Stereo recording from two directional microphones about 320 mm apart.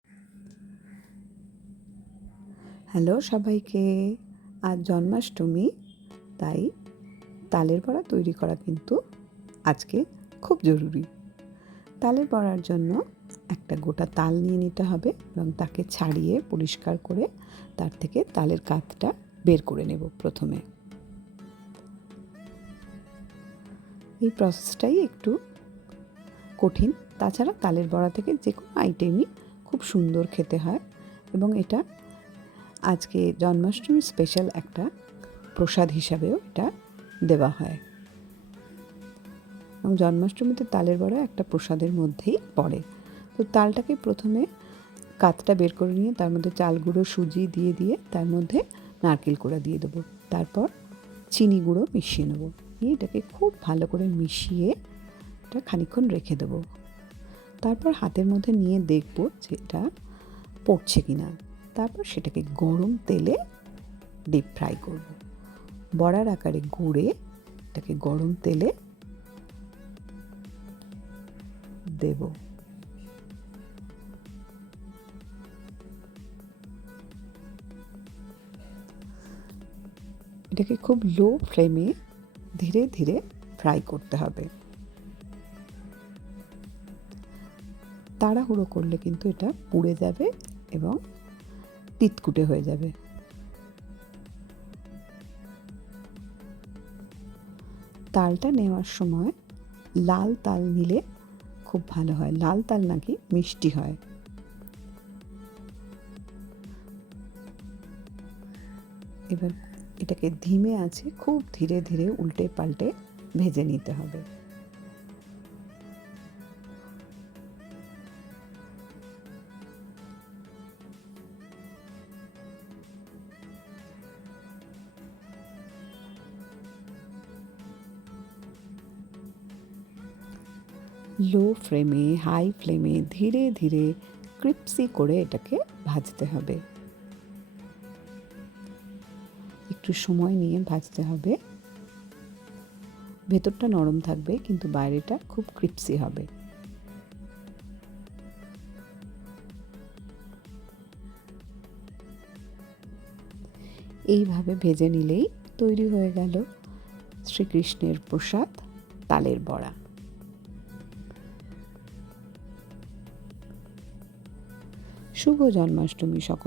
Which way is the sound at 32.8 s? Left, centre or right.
Right.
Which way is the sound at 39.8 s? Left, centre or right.
Centre.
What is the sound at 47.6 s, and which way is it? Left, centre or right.
Speech, centre.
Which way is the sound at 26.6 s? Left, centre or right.
Right.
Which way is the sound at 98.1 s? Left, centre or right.
Right.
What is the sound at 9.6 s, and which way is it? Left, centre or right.
Speech, right.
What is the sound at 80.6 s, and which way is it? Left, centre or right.
A woman's voice, right.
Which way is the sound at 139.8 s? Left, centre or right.
Centre.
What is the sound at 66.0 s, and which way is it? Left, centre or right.
Speech, centre.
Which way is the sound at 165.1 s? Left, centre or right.
Right.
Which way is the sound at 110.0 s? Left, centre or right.
Right.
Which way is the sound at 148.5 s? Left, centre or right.
Centre.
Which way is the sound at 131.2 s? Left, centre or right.
Right.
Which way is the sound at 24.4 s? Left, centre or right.
Right.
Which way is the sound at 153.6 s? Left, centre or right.
Right.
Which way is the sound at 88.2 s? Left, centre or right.
Right.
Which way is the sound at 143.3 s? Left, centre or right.
Right.